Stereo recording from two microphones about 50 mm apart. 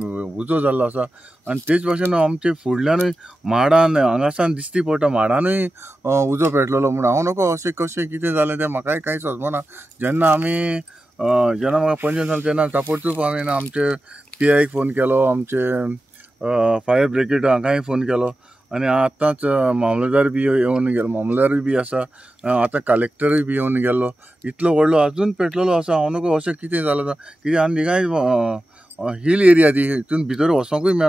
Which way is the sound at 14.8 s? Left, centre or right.
Right.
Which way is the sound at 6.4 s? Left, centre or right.
Right.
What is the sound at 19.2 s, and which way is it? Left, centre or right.
Speech, right.